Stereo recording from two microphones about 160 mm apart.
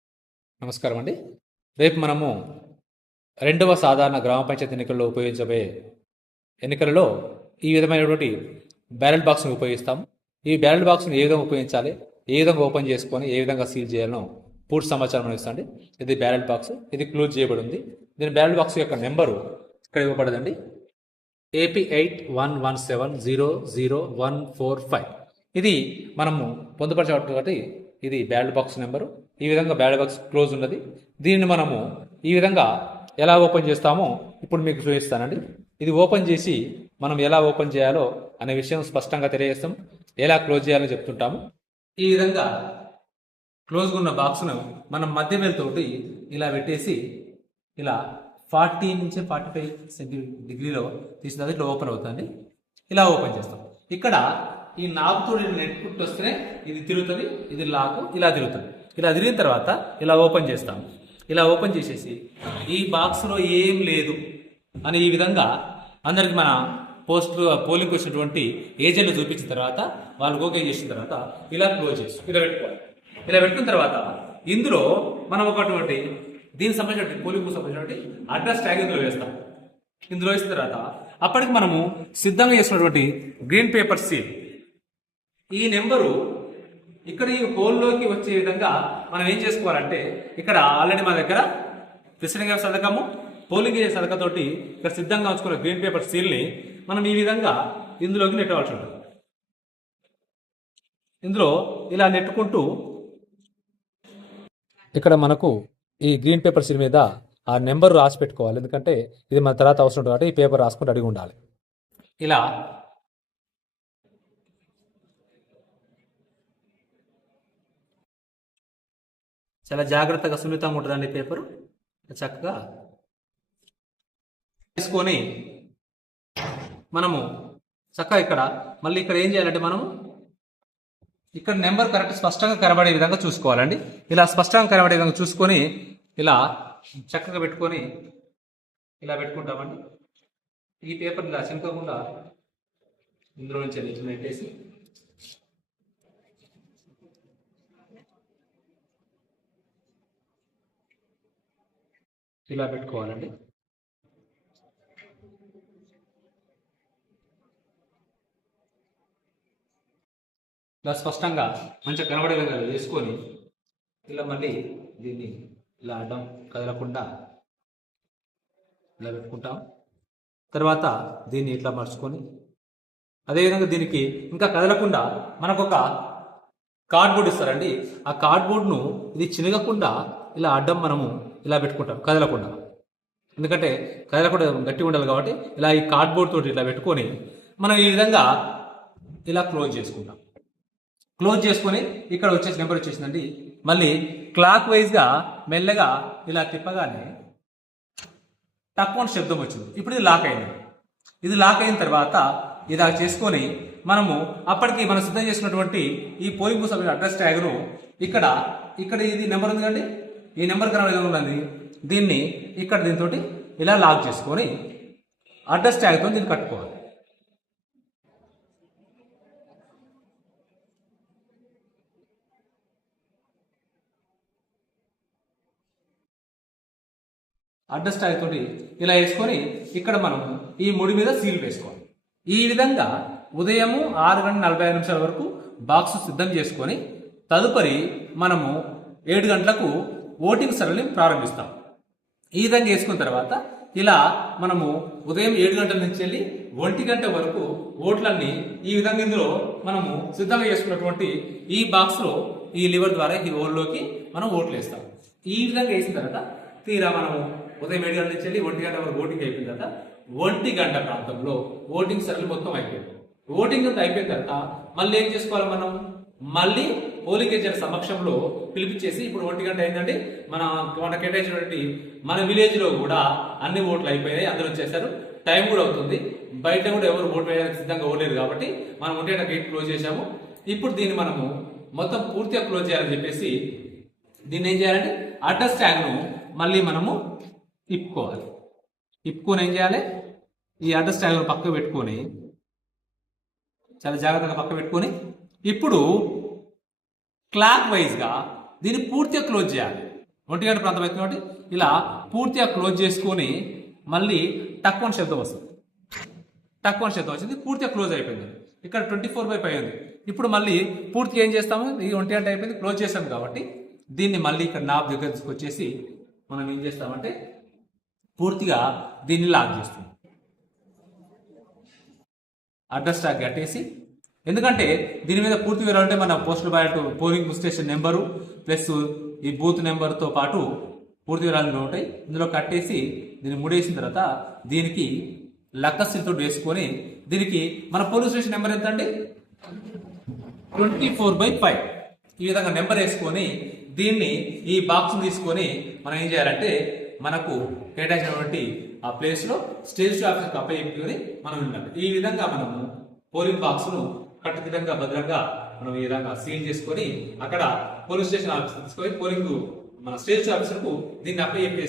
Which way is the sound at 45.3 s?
10° right (ahead or behind).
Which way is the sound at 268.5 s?
Centre (ahead or behind).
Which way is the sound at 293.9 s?
10° right (ahead or behind).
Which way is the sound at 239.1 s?
5° right (ahead or behind).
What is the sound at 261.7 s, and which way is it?
A man's voice, 5° right (ahead or behind).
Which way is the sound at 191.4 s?
25° right (ahead or behind).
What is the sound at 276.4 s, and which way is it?
A man's voice, 5° right (ahead or behind).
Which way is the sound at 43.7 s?
5° right (ahead or behind).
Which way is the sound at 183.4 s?
5° right (ahead or behind).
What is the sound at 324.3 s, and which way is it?
A man's voice, 10° right (ahead or behind).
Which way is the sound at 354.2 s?
Centre (ahead or behind).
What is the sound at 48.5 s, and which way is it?
A man's voice, 15° right (ahead or behind).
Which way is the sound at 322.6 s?
5° right (ahead or behind).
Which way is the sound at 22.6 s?
Centre (ahead or behind).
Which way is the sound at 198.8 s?
15° right (ahead or behind).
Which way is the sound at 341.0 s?
35° right (ahead or behind).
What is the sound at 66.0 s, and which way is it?
A man's voice, 25° right (ahead or behind).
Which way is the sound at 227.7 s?
30° right (ahead or behind).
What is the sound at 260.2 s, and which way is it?
A man's voice, 5° right (ahead or behind).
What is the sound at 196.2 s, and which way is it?
A man's voice, 25° right (ahead or behind).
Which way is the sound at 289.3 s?
5° right (ahead or behind).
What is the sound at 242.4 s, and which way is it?
A man's voice, 10° right (ahead or behind).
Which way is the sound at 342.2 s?
10° right (ahead or behind).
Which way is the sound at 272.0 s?
5° right (ahead or behind).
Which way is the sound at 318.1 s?
15° right (ahead or behind).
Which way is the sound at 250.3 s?
Centre (ahead or behind).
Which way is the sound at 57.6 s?
10° right (ahead or behind).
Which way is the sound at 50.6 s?
10° right (ahead or behind).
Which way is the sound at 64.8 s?
40° right (ahead or behind).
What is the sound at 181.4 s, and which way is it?
A man's voice, 5° right (ahead or behind).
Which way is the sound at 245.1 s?
5° right (ahead or behind).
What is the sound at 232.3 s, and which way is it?
A man's voice, 15° right (ahead or behind).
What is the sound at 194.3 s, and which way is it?
A man's voice, 15° right (ahead or behind).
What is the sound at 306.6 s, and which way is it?
A man's voice, 10° right (ahead or behind).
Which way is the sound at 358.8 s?
Centre (ahead or behind).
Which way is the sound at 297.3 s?
10° right (ahead or behind).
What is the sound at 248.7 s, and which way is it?
A man's voice, centre (ahead or behind).